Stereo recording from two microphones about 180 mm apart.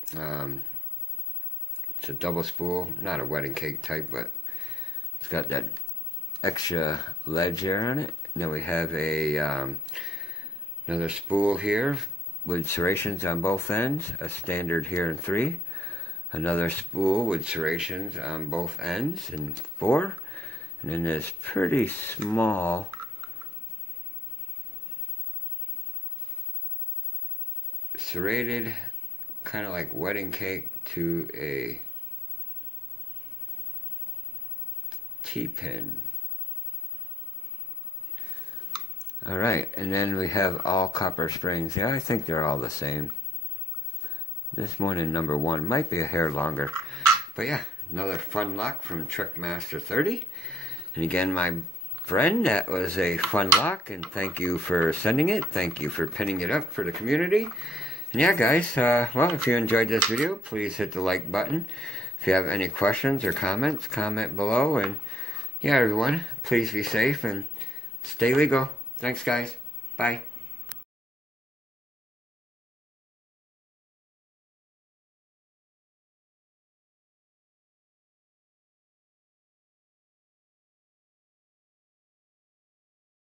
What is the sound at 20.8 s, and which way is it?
Speech, 10° left (ahead or behind).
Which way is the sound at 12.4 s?
15° left (ahead or behind).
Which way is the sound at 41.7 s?
20° left (ahead or behind).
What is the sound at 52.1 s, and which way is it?
Cutlery, 10° left (ahead or behind).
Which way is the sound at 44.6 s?
20° left (ahead or behind).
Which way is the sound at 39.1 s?
15° left (ahead or behind).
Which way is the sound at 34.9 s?
5° right (ahead or behind).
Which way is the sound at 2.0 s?
Centre (ahead or behind).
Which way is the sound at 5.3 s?
15° left (ahead or behind).